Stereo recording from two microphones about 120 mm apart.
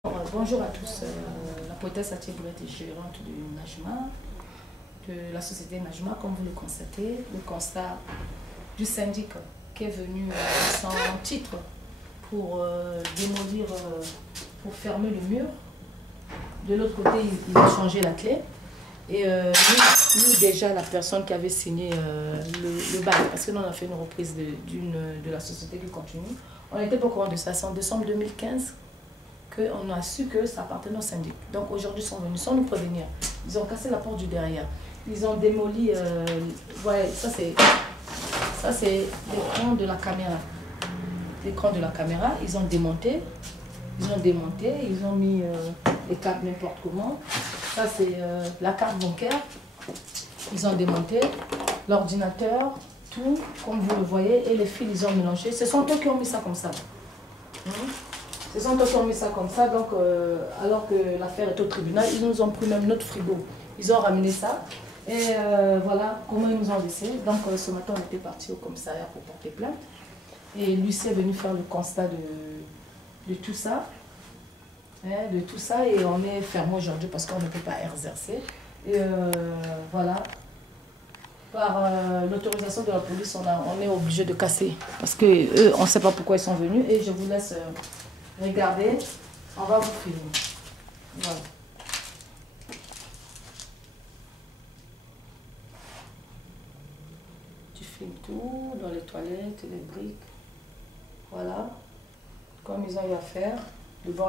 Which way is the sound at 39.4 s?
Centre (ahead or behind).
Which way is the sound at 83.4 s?
Centre (ahead or behind).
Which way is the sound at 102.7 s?
5° right (ahead or behind).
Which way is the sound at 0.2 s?
Centre (ahead or behind).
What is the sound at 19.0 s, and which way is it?
Speech, centre (ahead or behind).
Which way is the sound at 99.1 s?
20° right (ahead or behind).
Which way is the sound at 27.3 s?
Centre (ahead or behind).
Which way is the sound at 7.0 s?
Centre (ahead or behind).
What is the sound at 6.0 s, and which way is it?
Speech, 20° right (ahead or behind).